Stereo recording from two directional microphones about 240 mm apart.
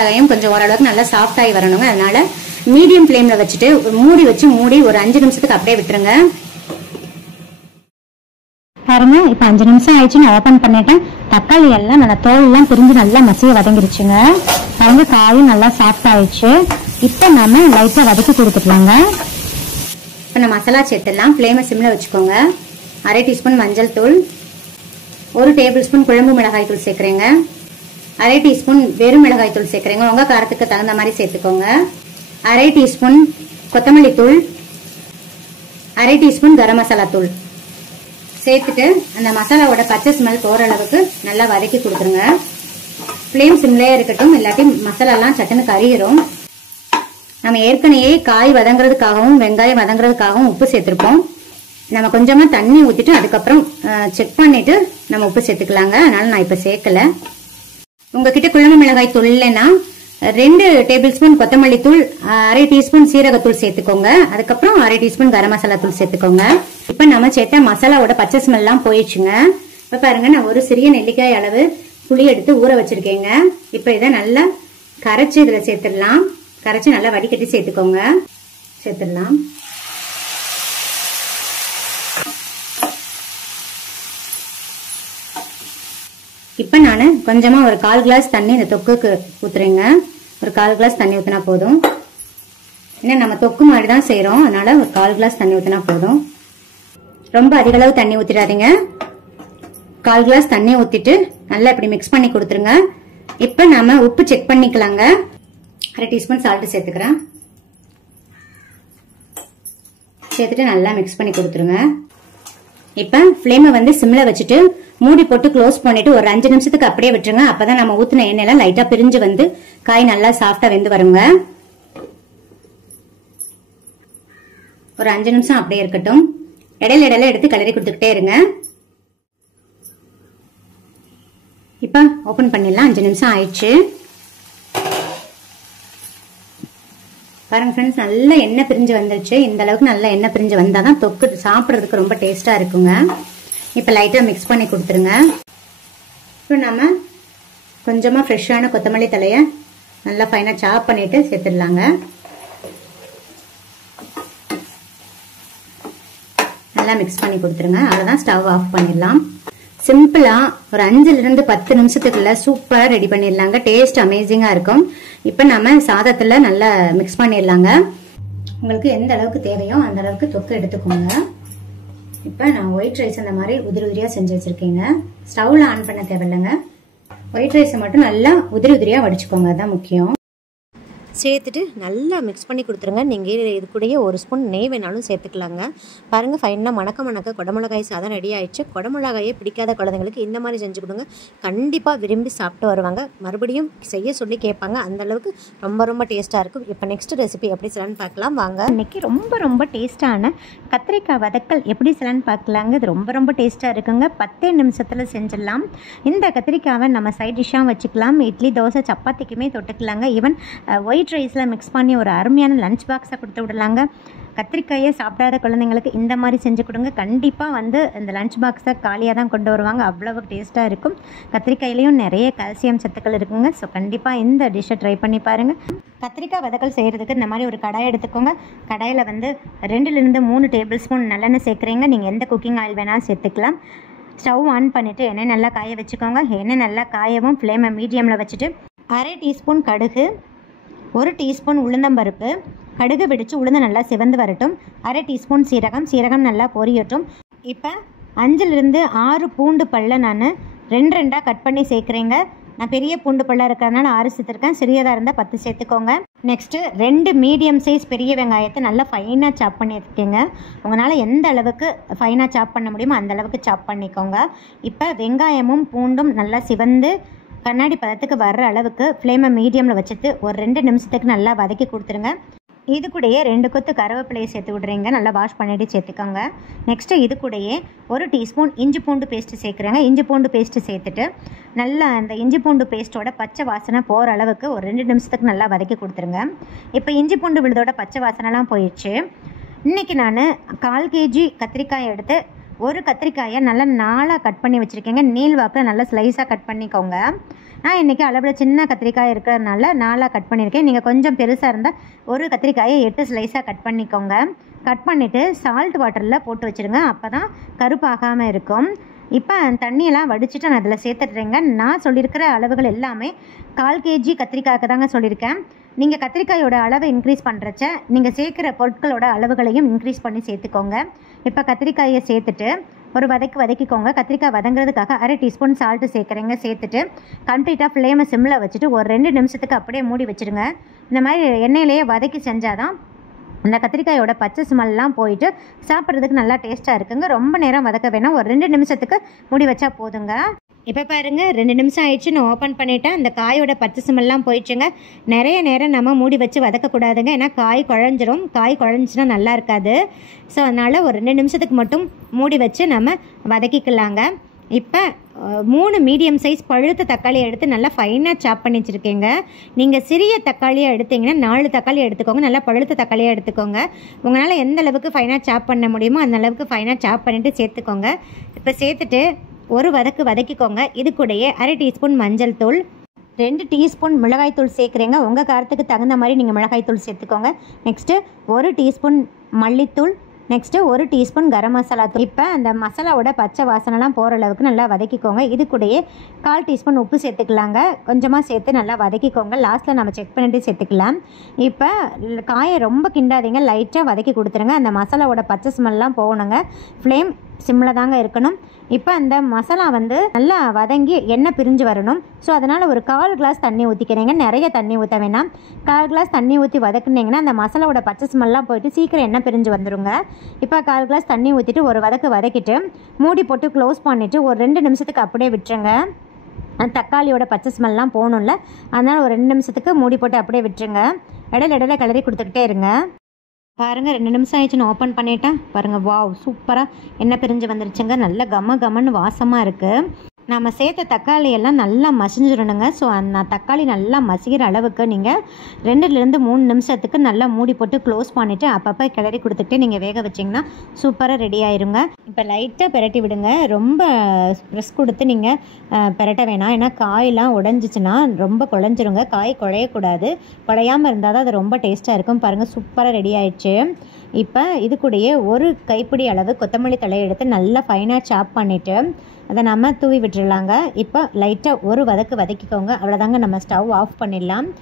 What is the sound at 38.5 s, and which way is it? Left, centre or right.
A woman's voice, right.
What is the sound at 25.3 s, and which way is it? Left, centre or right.
A woman's voice, right.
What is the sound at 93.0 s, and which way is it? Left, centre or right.
Speech, right.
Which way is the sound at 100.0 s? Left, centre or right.
Right.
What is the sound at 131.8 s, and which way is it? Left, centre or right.
A woman's voice, right.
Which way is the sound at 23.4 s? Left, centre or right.
Right.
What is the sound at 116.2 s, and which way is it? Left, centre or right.
Speech, right.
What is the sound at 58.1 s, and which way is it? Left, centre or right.
Speech, right.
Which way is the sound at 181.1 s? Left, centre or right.
Right.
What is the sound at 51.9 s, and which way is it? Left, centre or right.
Speech, right.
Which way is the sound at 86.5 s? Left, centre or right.
Right.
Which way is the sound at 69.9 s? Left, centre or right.
Right.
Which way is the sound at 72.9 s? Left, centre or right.
Right.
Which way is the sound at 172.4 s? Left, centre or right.
Right.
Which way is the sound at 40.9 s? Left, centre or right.
Right.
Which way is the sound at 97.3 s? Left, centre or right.
Right.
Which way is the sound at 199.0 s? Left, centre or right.
Centre.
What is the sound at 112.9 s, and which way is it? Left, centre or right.
Speech, right.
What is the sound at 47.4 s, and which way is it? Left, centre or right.
Speech, right.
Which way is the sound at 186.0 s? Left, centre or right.
Centre.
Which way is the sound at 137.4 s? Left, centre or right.
Right.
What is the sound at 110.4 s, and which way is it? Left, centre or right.
Speech, right.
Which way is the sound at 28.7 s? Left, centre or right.
Right.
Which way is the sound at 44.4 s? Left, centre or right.
Right.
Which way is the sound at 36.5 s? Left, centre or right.
Right.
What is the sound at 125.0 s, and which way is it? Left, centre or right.
Speech, right.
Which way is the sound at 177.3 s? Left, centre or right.
Right.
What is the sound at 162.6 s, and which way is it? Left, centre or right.
A woman's voice, right.